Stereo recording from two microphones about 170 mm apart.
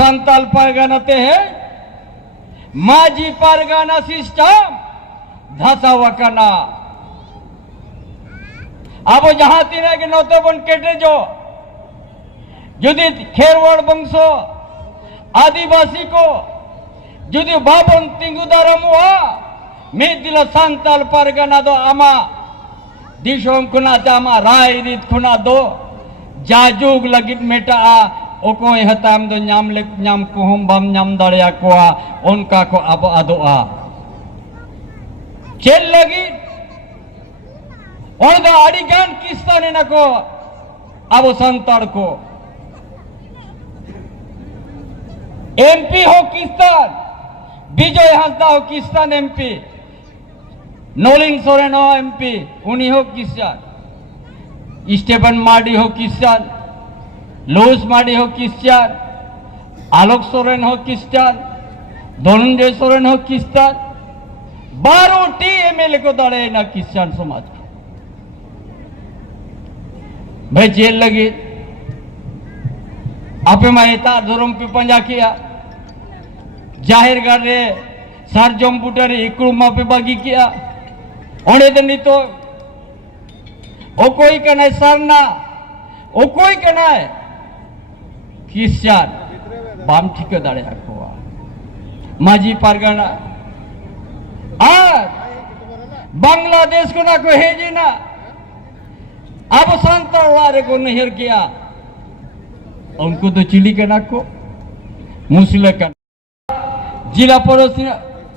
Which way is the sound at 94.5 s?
50° right (ahead or behind).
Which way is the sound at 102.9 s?
50° right (ahead or behind).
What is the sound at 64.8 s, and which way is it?
A man's voice, 45° right (ahead or behind).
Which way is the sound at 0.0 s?
50° right (ahead or behind).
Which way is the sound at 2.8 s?
45° right (ahead or behind).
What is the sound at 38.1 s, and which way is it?
A man's voice, 45° right (ahead or behind).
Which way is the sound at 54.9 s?
45° right (ahead or behind).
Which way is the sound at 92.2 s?
50° right (ahead or behind).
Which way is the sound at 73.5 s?
50° right (ahead or behind).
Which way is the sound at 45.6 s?
40° right (ahead or behind).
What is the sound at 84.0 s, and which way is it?
A man's voice, 50° right (ahead or behind).